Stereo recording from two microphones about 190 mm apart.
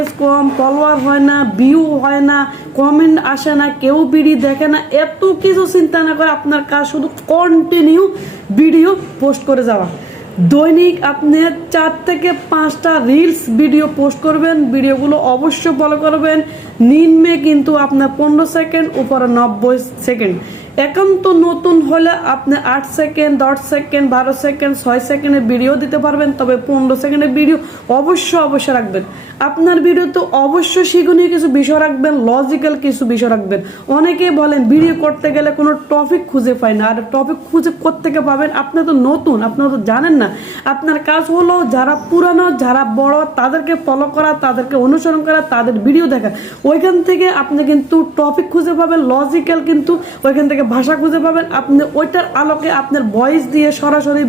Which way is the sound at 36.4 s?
20° left (ahead or behind).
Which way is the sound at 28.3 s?
20° left (ahead or behind).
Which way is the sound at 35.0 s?
20° left (ahead or behind).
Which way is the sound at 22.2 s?
20° left (ahead or behind).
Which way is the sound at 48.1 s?
20° left (ahead or behind).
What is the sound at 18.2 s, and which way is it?
Speech, 20° left (ahead or behind).